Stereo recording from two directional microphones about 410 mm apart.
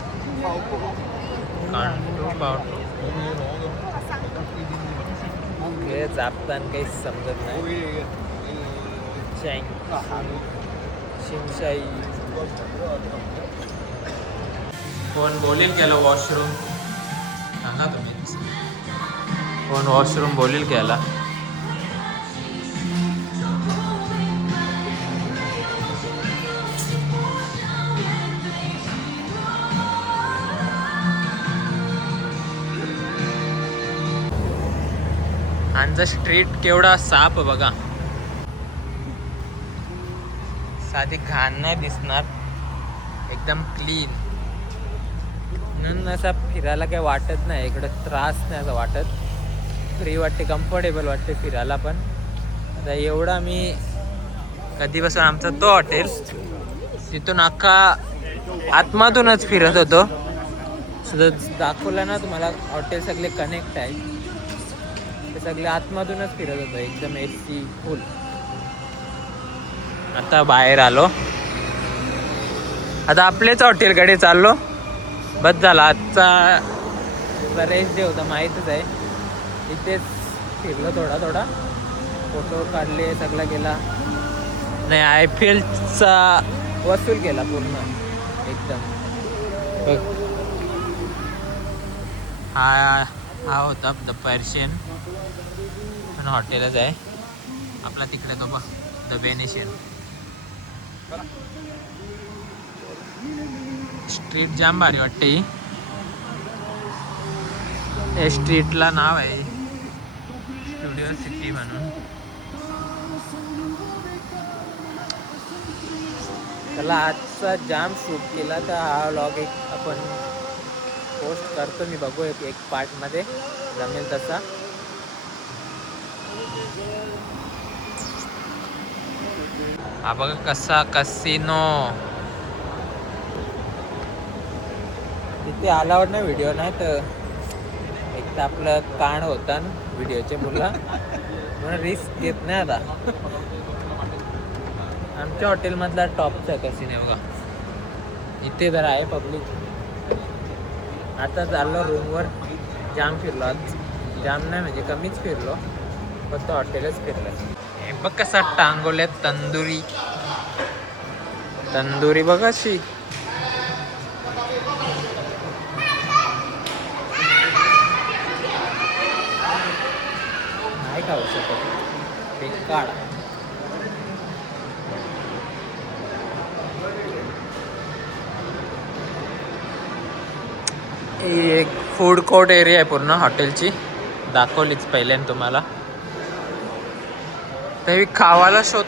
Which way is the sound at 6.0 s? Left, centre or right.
Centre.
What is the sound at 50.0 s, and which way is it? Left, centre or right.
Speech, centre.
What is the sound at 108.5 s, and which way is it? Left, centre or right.
Speech, centre.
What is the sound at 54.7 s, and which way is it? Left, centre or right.
Speech, centre.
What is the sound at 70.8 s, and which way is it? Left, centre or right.
Speech, centre.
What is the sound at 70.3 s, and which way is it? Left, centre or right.
Speech, centre.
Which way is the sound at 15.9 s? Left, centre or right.
Centre.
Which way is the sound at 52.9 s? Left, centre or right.
Centre.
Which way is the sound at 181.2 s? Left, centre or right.
Centre.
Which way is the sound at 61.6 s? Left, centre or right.
Centre.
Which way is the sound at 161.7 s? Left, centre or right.
Centre.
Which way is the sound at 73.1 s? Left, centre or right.
Centre.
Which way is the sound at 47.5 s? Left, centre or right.
Centre.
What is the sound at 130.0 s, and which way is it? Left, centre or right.
Speech, centre.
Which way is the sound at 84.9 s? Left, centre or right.
Right.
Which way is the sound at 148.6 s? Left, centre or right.
Centre.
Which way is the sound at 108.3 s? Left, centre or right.
Centre.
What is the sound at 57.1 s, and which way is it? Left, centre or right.
Speech, centre.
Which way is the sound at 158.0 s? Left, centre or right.
Centre.